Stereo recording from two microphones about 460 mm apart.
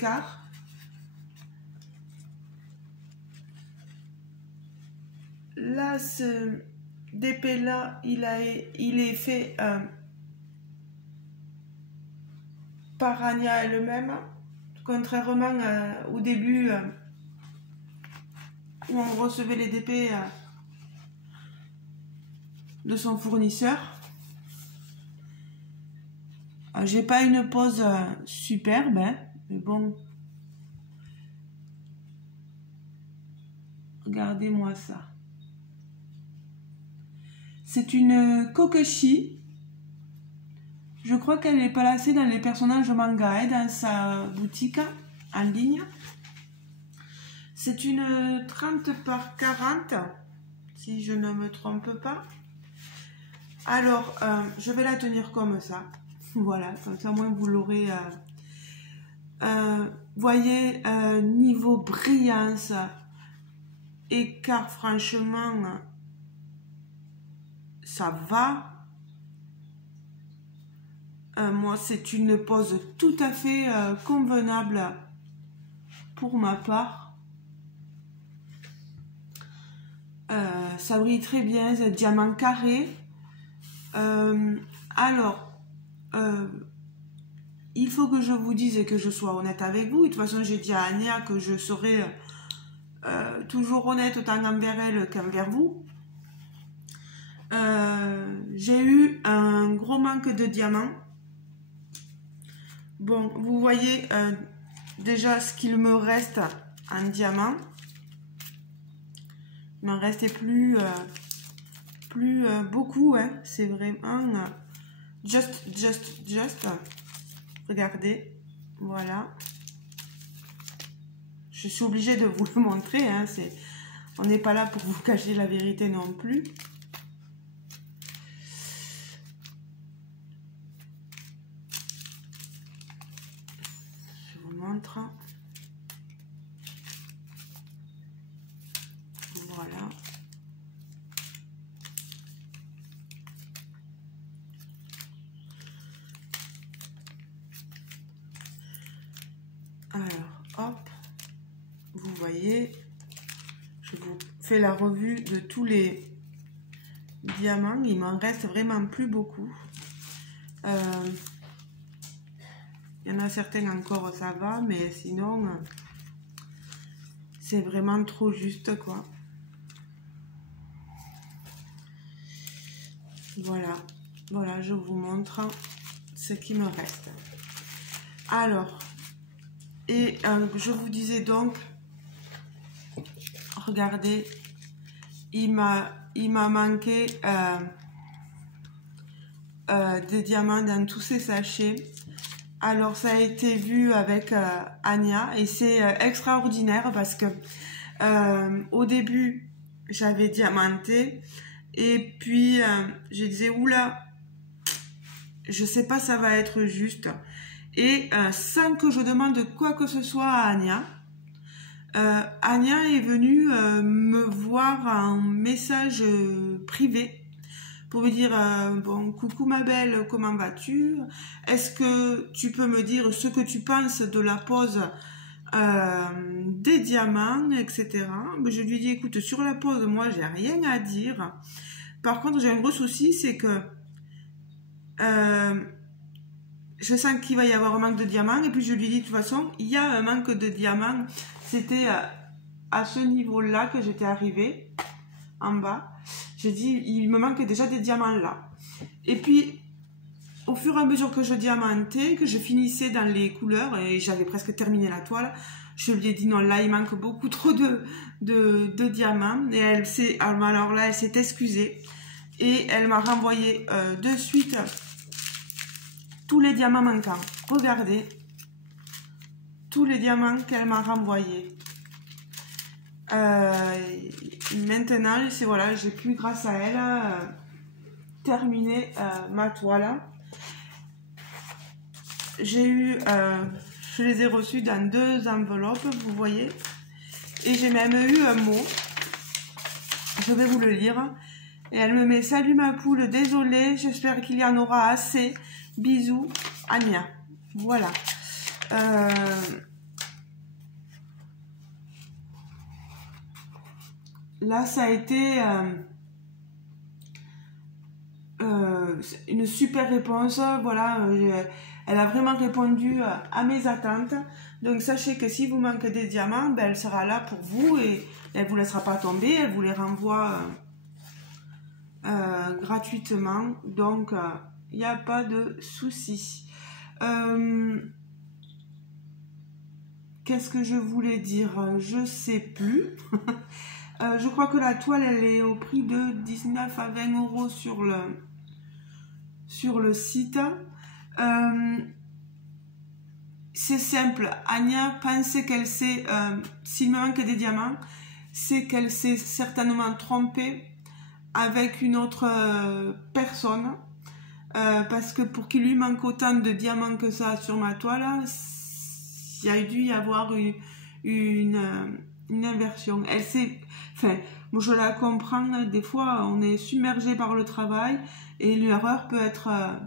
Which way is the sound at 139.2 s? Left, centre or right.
Right.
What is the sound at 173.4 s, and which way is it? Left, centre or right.
Speech, right.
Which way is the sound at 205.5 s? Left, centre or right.
Right.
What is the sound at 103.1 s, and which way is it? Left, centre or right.
Speech, right.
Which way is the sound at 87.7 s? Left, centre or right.
Right.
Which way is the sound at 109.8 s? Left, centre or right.
Right.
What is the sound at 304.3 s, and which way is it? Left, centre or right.
A woman's voice, right.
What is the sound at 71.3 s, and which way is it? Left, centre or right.
Speech, right.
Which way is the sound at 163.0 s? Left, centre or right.
Right.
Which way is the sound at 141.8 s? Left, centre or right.
Right.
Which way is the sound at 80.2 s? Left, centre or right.
Right.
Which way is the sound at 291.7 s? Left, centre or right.
Right.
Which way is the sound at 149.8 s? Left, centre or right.
Right.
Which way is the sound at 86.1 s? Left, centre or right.
Right.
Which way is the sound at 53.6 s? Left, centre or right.
Right.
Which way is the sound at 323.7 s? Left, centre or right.
Right.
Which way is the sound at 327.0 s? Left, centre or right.
Right.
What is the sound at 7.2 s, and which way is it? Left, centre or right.
Speech, right.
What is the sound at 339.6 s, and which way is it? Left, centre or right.
Speech, right.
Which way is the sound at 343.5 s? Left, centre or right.
Right.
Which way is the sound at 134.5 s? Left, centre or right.
Right.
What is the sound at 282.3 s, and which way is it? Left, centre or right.
Speech, right.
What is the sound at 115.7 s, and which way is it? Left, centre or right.
A woman's voice, right.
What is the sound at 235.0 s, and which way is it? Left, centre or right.
A woman's voice, right.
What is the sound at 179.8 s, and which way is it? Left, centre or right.
Speech, right.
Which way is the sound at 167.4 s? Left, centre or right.
Right.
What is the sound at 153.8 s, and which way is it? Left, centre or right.
Speech, right.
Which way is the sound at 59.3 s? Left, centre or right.
Right.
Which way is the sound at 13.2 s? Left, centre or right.
Right.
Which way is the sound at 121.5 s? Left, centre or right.
Right.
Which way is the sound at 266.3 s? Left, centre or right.
Right.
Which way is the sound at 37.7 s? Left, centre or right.
Right.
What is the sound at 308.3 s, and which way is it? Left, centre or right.
A woman's voice, right.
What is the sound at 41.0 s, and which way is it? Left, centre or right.
Speech, right.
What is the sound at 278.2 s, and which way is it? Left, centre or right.
Speech, right.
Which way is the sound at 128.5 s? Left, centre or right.
Right.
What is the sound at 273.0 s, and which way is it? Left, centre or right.
Speech, right.